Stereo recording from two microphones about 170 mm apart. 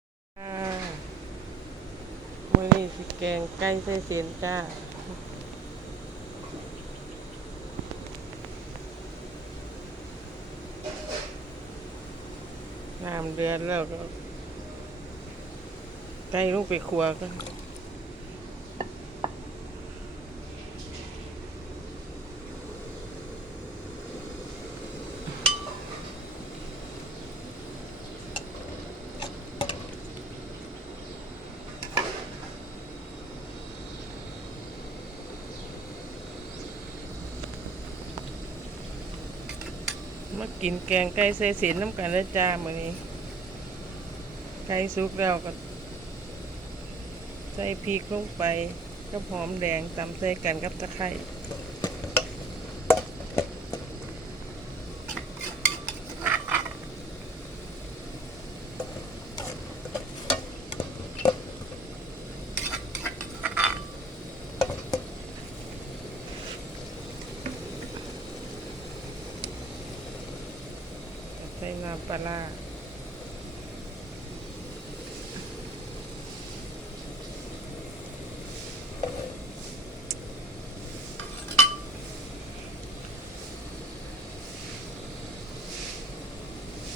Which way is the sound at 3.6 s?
20° right (ahead or behind).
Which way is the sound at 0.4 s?
20° right (ahead or behind).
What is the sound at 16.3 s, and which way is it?
Speech, 10° right (ahead or behind).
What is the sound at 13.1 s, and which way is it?
Speech, 15° right (ahead or behind).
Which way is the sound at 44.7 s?
15° right (ahead or behind).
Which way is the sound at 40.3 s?
5° right (ahead or behind).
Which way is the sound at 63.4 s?
10° right (ahead or behind).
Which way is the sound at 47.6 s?
15° right (ahead or behind).